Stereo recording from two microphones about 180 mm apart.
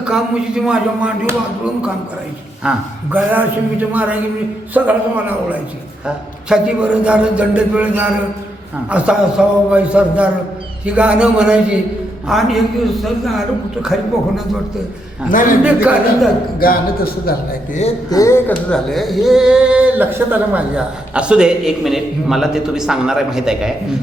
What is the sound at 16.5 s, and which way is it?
A man's voice, 55° left (ahead or behind).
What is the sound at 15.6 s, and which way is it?
Speech, 5° right (ahead or behind).